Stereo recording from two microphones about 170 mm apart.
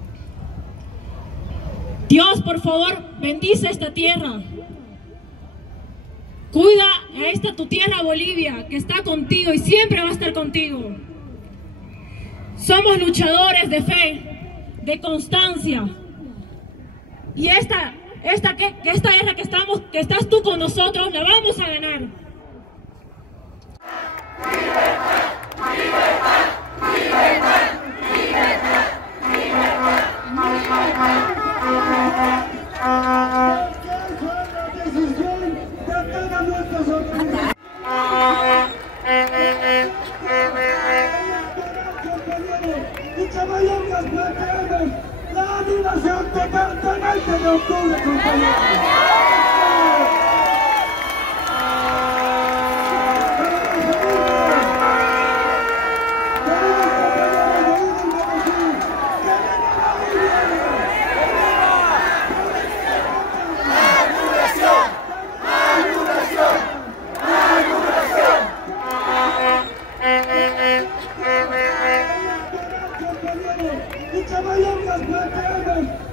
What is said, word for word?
Dios, por favor, bendice esta tierra. Cuida a esta tu tierra Bolivia, que está contigo y siempre va a estar contigo. Somos luchadores de fe, de constancia. Y esta, esta, esta guerra que, estamos, que estás tú con nosotros, la vamos a ganar. ¡Libertad! ¡Libertad! ¡Libertad! La animación te canta en el veinte de octubre, compañeros.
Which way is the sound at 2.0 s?
40° left (ahead or behind).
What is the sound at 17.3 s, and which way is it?
A woman's voice, 20° left (ahead or behind).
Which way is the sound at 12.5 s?
60° left (ahead or behind).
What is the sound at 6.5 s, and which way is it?
A woman's voice, 30° left (ahead or behind).